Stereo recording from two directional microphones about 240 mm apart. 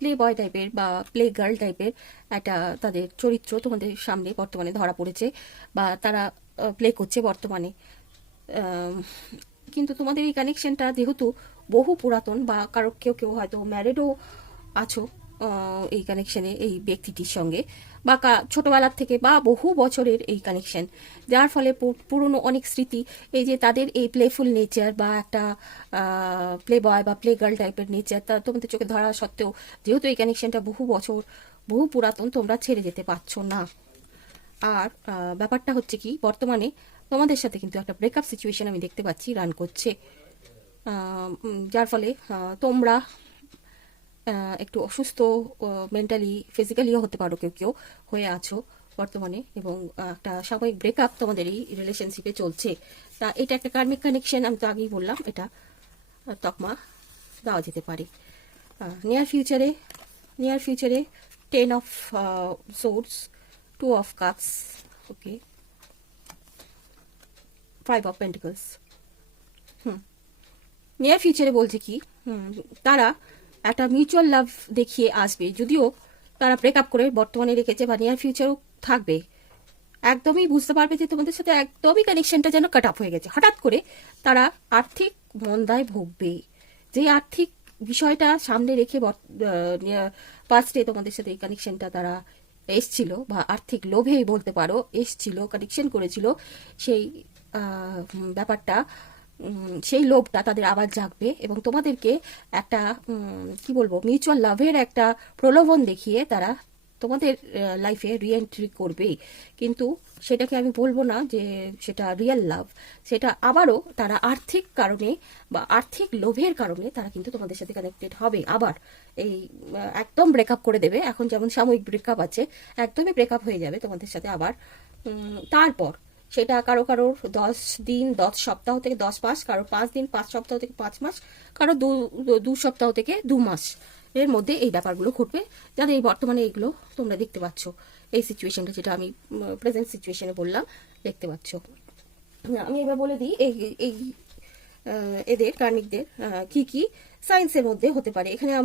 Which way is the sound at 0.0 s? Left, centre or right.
Right.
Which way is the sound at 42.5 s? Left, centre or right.
Right.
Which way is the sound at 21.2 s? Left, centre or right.
Right.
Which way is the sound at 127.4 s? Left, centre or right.
Right.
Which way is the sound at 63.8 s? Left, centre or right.
Right.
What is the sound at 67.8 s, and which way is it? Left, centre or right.
Speech, right.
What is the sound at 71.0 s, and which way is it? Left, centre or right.
Speech, right.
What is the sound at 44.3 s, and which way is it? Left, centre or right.
Speech, right.